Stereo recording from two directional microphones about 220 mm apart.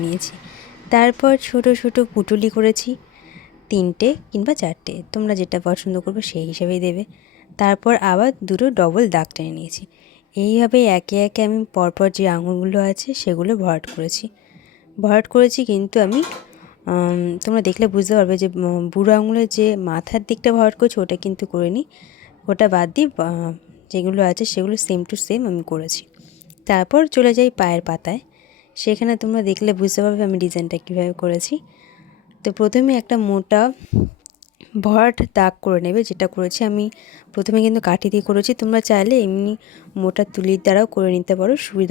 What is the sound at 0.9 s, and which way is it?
Speech, 40° left (ahead or behind).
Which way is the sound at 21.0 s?
40° left (ahead or behind).